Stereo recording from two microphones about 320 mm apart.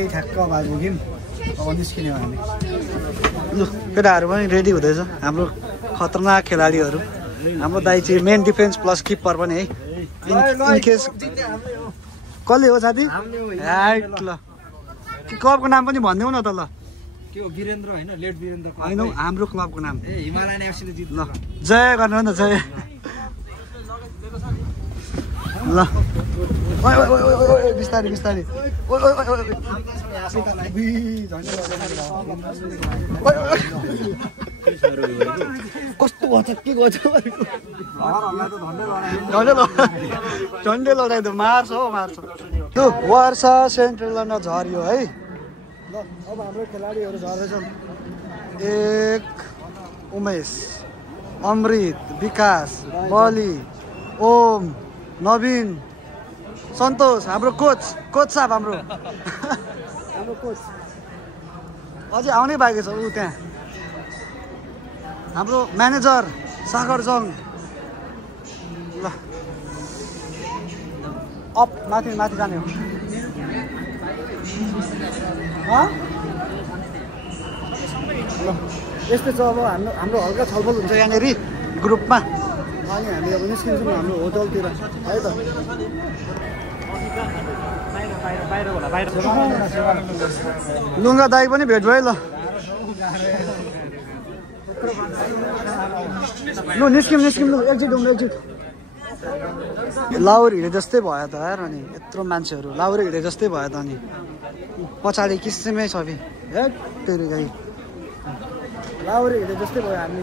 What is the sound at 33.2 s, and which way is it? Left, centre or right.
A man's voice, centre.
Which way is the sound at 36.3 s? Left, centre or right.
Right.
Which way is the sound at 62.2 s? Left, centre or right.
Centre.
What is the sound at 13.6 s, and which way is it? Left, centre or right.
A man's voice, centre.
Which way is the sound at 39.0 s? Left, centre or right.
Centre.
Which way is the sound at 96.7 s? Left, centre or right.
Centre.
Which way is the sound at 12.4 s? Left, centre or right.
Centre.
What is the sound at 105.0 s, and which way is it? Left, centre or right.
A man's voice, centre.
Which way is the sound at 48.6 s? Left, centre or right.
Centre.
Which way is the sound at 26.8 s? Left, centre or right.
Centre.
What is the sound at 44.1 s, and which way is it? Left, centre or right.
A man's voice, centre.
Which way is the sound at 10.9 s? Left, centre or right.
Right.